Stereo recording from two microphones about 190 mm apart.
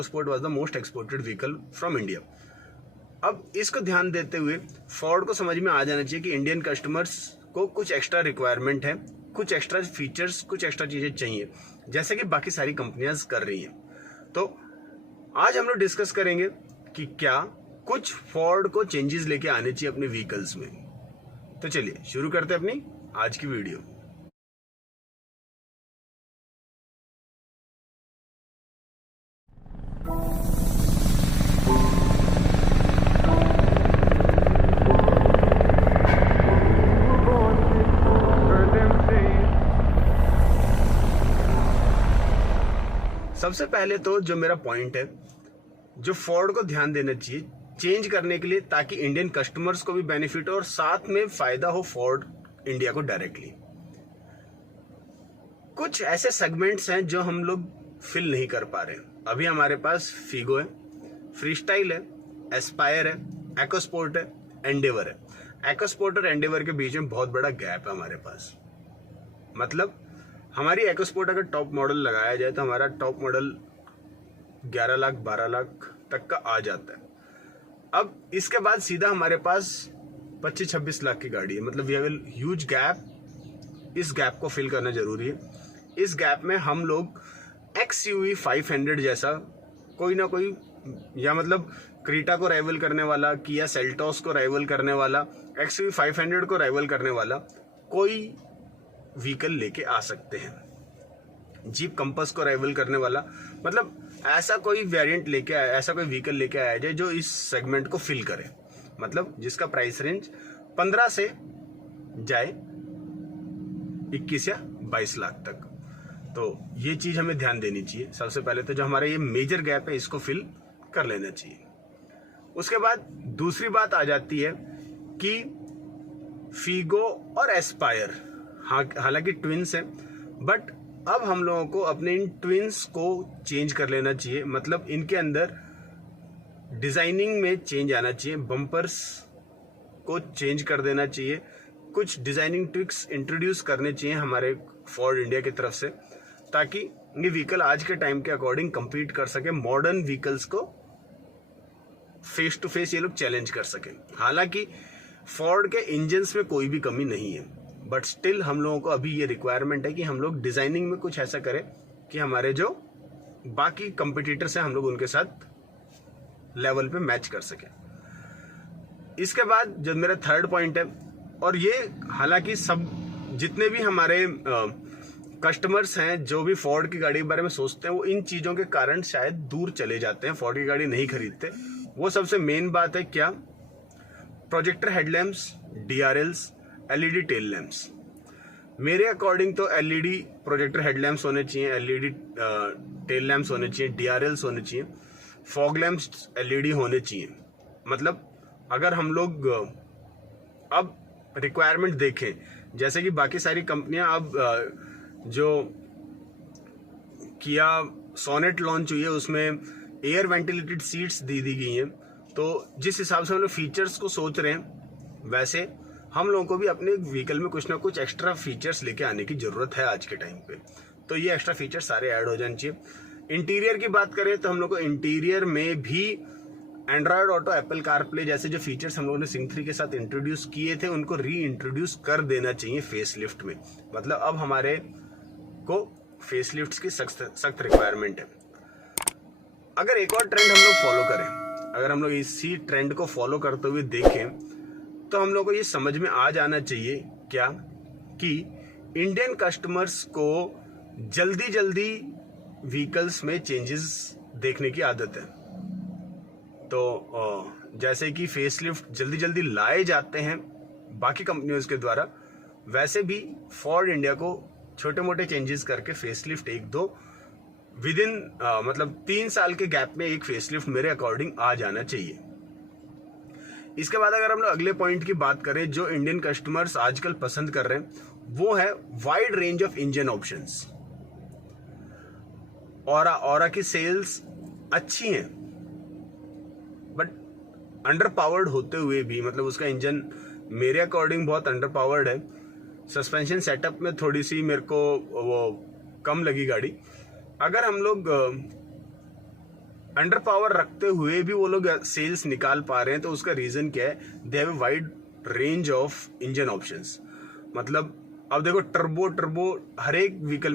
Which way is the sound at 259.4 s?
10° right (ahead or behind).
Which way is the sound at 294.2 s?
10° right (ahead or behind).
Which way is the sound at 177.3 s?
10° right (ahead or behind).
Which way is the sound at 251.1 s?
10° right (ahead or behind).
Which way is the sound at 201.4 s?
15° right (ahead or behind).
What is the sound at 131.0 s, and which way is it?
Speech, 10° right (ahead or behind).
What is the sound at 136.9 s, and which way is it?
Speech, 10° right (ahead or behind).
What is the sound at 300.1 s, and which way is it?
A man's voice, 10° right (ahead or behind).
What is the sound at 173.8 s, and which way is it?
Speech, 10° right (ahead or behind).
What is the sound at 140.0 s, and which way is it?
Speech, 10° right (ahead or behind).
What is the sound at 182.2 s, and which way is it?
Speech, 10° right (ahead or behind).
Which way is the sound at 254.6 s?
10° right (ahead or behind).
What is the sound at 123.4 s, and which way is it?
Speech, 10° right (ahead or behind).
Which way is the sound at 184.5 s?
10° right (ahead or behind).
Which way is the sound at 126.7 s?
10° right (ahead or behind).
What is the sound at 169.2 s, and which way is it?
Speech, 10° right (ahead or behind).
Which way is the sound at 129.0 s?
10° right (ahead or behind).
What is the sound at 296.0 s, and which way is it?
A man's voice, 10° right (ahead or behind).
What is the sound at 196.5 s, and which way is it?
Speech, 10° right (ahead or behind).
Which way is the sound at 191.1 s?
10° right (ahead or behind).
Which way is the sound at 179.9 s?
10° right (ahead or behind).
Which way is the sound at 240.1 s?
Centre (ahead or behind).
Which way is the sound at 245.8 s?
10° right (ahead or behind).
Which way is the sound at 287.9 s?
10° right (ahead or behind).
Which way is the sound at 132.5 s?
10° right (ahead or behind).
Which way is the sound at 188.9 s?
10° right (ahead or behind).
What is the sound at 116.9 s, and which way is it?
Speech, 15° right (ahead or behind).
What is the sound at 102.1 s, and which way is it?
A man's voice, 10° right (ahead or behind).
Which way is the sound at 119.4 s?
10° right (ahead or behind).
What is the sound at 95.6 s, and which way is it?
Speech, 10° right (ahead or behind).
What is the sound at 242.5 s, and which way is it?
Speech, 15° right (ahead or behind).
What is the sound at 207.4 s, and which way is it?
Speech, 10° right (ahead or behind).